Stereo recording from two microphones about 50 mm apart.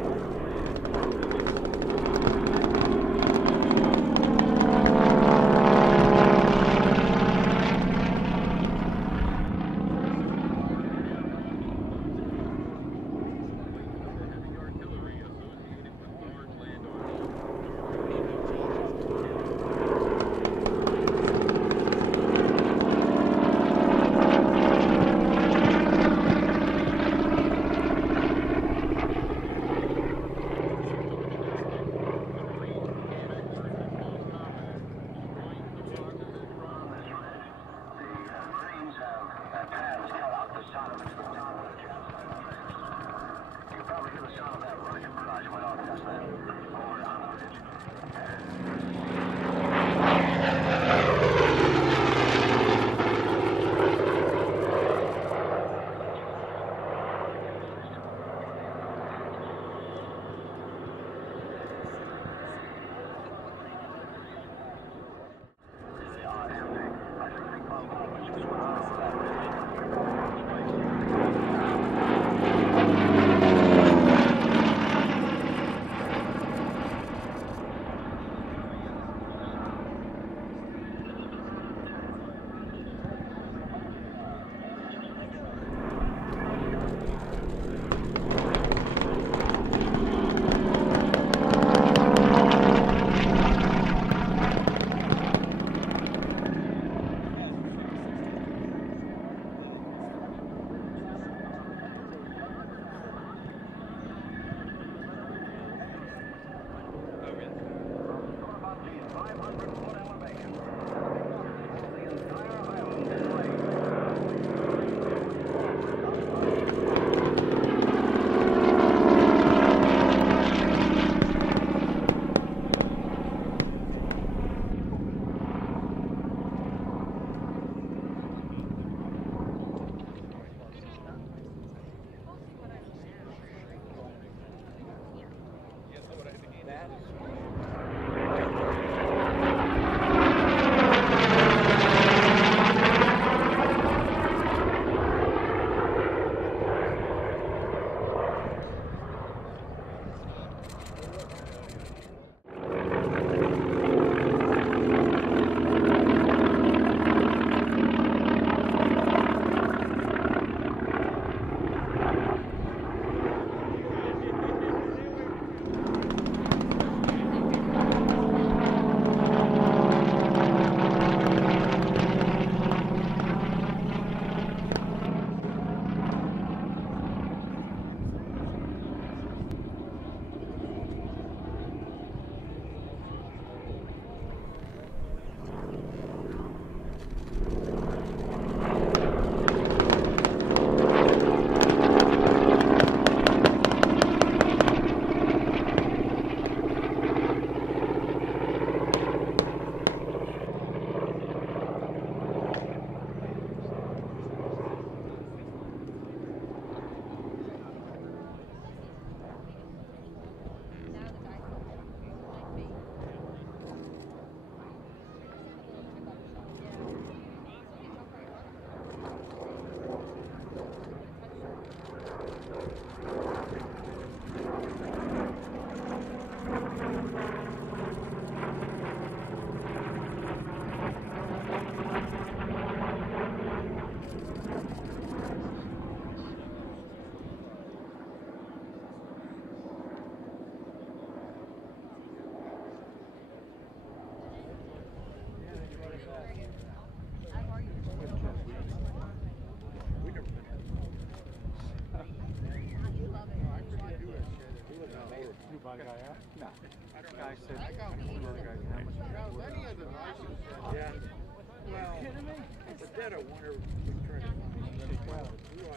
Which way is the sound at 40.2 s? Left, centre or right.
Centre.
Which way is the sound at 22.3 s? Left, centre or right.
Right.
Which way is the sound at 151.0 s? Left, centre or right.
Centre.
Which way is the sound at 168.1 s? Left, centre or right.
Centre.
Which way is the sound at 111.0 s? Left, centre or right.
Centre.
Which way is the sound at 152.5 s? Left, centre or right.
Centre.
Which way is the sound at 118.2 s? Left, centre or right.
Centre.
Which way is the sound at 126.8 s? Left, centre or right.
Centre.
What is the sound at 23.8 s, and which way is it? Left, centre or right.
Vehicle, centre.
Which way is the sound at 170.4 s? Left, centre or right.
Centre.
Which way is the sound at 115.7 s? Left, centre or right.
Centre.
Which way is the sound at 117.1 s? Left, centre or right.
Left.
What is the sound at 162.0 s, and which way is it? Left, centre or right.
Vehicle, centre.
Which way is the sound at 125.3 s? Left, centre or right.
Centre.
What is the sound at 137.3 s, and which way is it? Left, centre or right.
Vehicle, centre.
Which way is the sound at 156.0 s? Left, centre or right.
Centre.